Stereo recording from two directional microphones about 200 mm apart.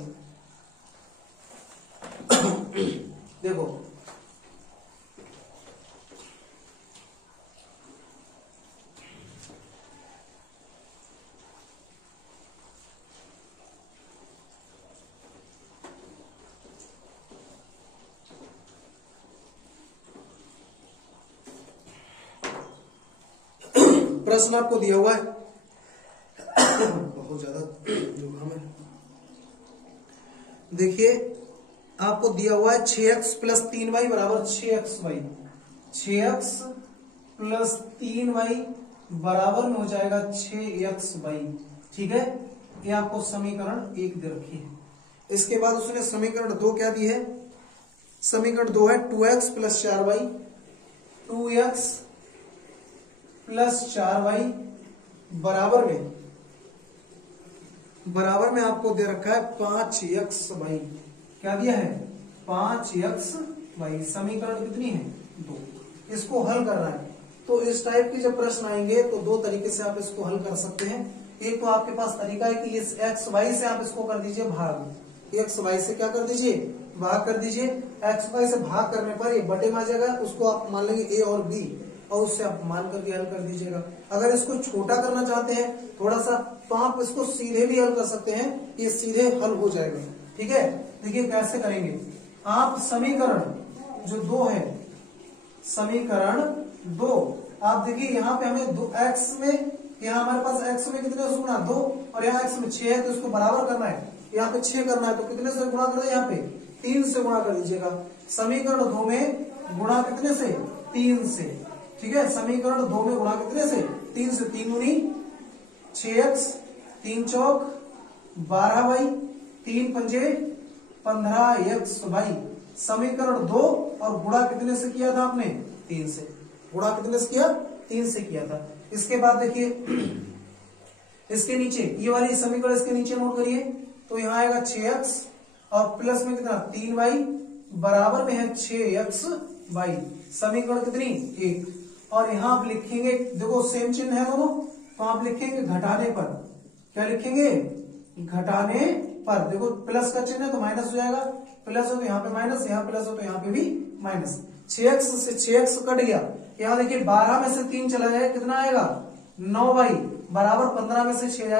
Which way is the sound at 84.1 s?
10° right (ahead or behind).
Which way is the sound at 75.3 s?
20° right (ahead or behind).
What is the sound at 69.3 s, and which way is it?
A man's voice, 15° right (ahead or behind).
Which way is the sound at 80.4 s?
20° right (ahead or behind).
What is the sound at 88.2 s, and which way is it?
A woman's voice, 20° right (ahead or behind).